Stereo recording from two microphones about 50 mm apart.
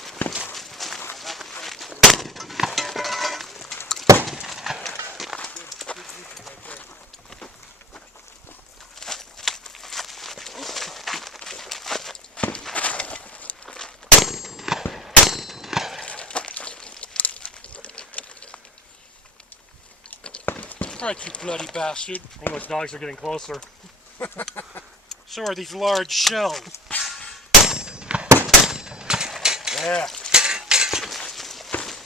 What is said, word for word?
Alright, you bloody bastard. English dogs are getting closer. So are these large shells. Yeah.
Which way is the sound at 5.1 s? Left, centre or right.
Centre.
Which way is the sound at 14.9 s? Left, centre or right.
Centre.